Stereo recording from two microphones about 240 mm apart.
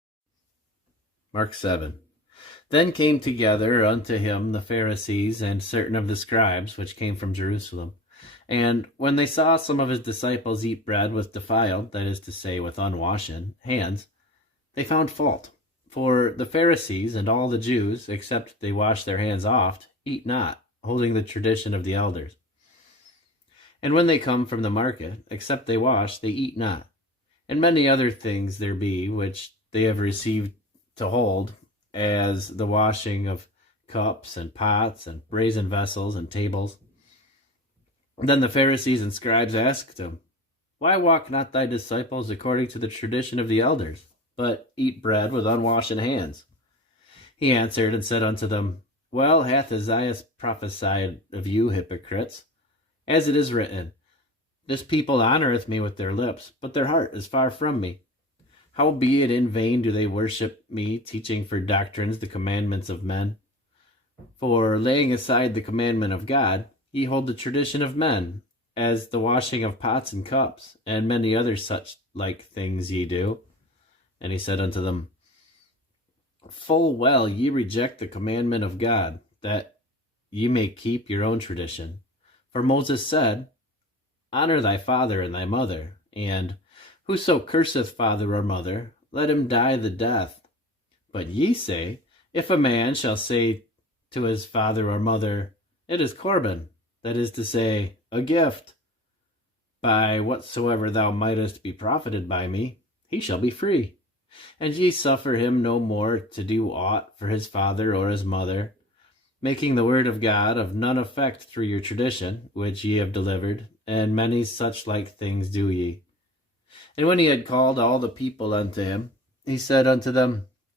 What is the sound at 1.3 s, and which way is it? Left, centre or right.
Speech, left.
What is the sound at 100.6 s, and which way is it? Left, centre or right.
Speech, left.